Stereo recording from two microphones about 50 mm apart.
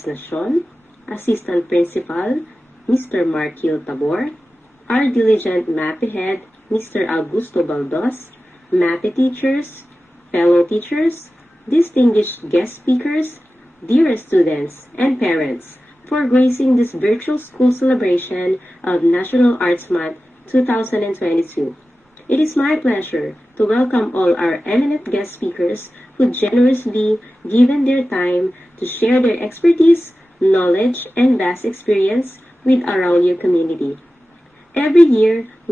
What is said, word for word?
Administration, Assistant Principal, Mister Marquil Tabor, our diligent MAPE Head, Mister Augusto Baldos, MAPE teachers, fellow teachers, distinguished guest speakers, dear students and parents, for gracing this virtual school celebration of National Arts Month two thousand twenty-two. It is my pleasure to welcome all our eminent guest speakers who generously given their time to share their expertise, knowledge, and vast experience with our Aurelio community. Every year, we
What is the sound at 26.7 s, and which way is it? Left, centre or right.
Speech, left.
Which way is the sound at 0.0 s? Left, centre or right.
Left.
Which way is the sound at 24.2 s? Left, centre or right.
Centre.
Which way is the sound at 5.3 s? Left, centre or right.
Left.